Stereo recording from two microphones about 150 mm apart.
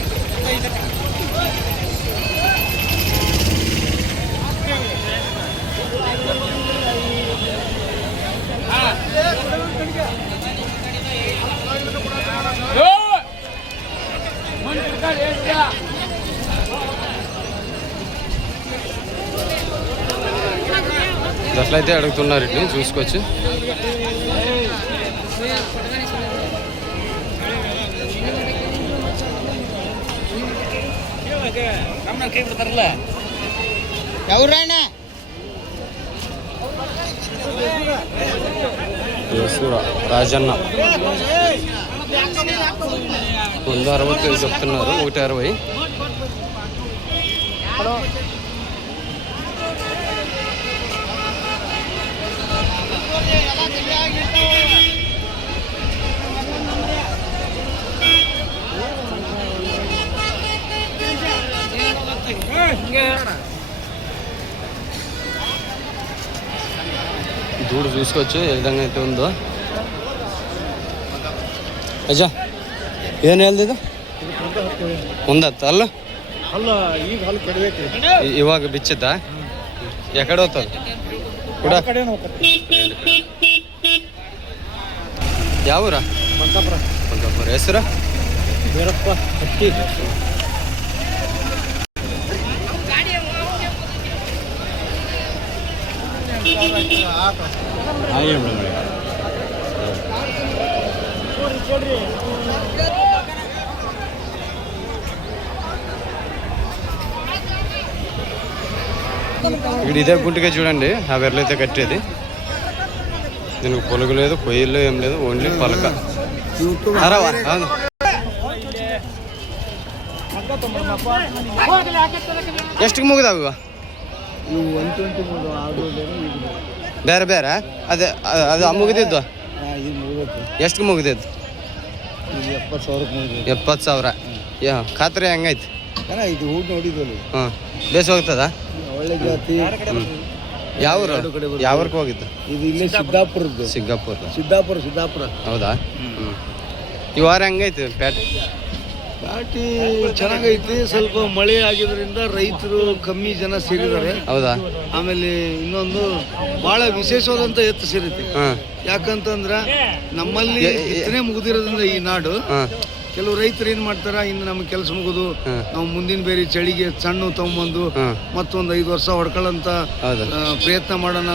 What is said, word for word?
అట్లయితే అడుగుతున్నారు ఇట్ని చూసుకోవచ్చు. ఎవరైనా రాజన్న వంద అరవై చెప్తున్నారు, ఒకటి అరవై. దూడు చూసుకోవచ్చు ఏ విధంగా అయితే ఉందో. అచ్చా ಏನು ಹೇಳ್ದಿದ್ದು ಒಂದತ್ತ ಅಲ್ಲ ಅಲ್ಲ ಈಗ ಹಾಲು ಕಡಿಬೇಕು ಇವಾಗ ಬಿಚ್ಚಿದ್ದ ಯಾಕಡೆ ಹೋಗ್ತದ ಕೂಡ ಯಾವೂರ ಮಂಕಾಪುರ ಮಂಕಾಪುರ ಹೆಸರು ವೀರಪ್ಪ ಹಟ್ಟಿ ఇక్కడ ఇదే గుంటిగా చూడండి ఆ వెర్రలు అయితే కట్టేది. దీనికి పొలుగు లేదు, పొయ్యిల్లో ఏం లేదు, ఓన్లీ పలక. ಎಷ್ಟಿಗೆ ಮುಗಿದಾವ ಬೇರೆ ಬೇರೆ? ಅದೇ ಅದು ಮುಗಿದಿದ್ದು ಎಷ್ಟಿಗೆ ಮುಗಿದಿದ್ದು? ಎಪ್ಪತ್ತು ಸಾವಿರ ಎಪ್ಪತ್ತು ಸಾವಿರ ಯಾ ಖಾತ್ರಿ ಹೆಂಗೈತಿ? ಹಾಂ ಬೇಸ್ ಹೋಗ್ತದ? ಒಳ್ಳೆ ಜಾತಿ. ಯಾವ ಯಾವ್ರಿಗೆ ಹೋಗಿದ್ದು? ಇದು ಇಲ್ಲಿ ಸಿದ್ದಾಪುರದ್ದು. ಸಿದ್ದಾಪುರ ಸಿದ್ದಾಪುರ ಸಿದ್ದಾಪುರ ಹೌದಾ? ಹ್ಞೂ ಈ ವಾರ ಹೆಂಗೈತಿ ಪ್ಯಾಟಿ? ಪ್ಯಾಟಿ ಚೆನ್ನಾಗೈತಿ. ಸ್ವಲ್ಪ ಮಳೆ ಆಗಿದ್ರಿಂದ ರೈತರು ಕಮ್ಮಿ ಜನ ಸೇರಿದ್ದಾರೆ. ಹೌದಾ? ಆಮೇಲೆ ಇನ್ನೊಂದು ಬಹಳ ವಿಶೇಷವಾದಂತ ಎತ್ತು ಸೇರಿತಿ. ಯಾಕಂತಂದ್ರ ನಮ್ಮಲ್ಲಿ ಬಿತ್ತನೆ ಮುಗಿದಿರೋದ್ರಿಂದ ಈ ನಾಡು ಕೆಲವು ರೈತರು ಏನ್ ಮಾಡ್ತಾರ, ಇನ್ನು ನಮ್ಗೆ ಕೆಲಸ ಮುಗಿದು ನಾವು ಮುಂದಿನ ಬೇರೆ ಚಳಿಗೆ ಸಣ್ಣ ತಗೊಂಬಂದು ಮತ್ತೊಂದು ಐದು ವರ್ಷ ಹೊಡ್ಕೊಳ್ಳಂತ ಪ್ರಯತ್ನ ಮಾಡೋಣ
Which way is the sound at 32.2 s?
75° left (ahead or behind).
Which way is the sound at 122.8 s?
25° left (ahead or behind).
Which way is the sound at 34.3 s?
90° left.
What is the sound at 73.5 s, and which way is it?
A man's voice, 35° left (ahead or behind).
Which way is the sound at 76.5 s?
30° right (ahead or behind).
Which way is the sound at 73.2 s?
60° left (ahead or behind).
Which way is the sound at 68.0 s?
5° left (ahead or behind).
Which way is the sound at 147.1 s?
5° left (ahead or behind).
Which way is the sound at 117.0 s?
15° left (ahead or behind).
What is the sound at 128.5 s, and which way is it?
A man's voice, 10° left (ahead or behind).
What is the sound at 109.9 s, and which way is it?
Speech, 5° right (ahead or behind).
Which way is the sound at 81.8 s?
35° right (ahead or behind).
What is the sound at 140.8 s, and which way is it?
A man's voice, 10° right (ahead or behind).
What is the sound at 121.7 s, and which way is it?
Speech, 25° right (ahead or behind).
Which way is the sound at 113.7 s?
5° right (ahead or behind).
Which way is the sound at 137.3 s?
Centre (ahead or behind).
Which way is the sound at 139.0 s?
45° right (ahead or behind).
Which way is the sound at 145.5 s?
5° right (ahead or behind).